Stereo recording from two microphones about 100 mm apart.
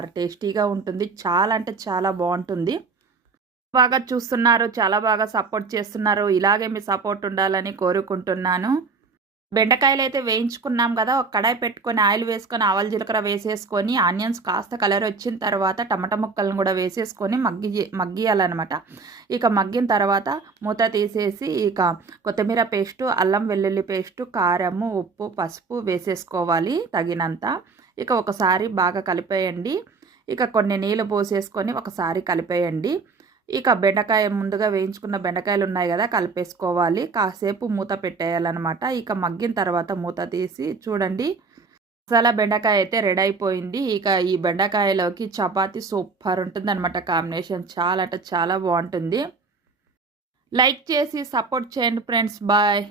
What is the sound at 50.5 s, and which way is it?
A woman's voice, 40° right (ahead or behind).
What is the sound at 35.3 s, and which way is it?
A woman's voice, 40° right (ahead or behind).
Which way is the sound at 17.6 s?
35° right (ahead or behind).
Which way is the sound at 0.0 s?
40° right (ahead or behind).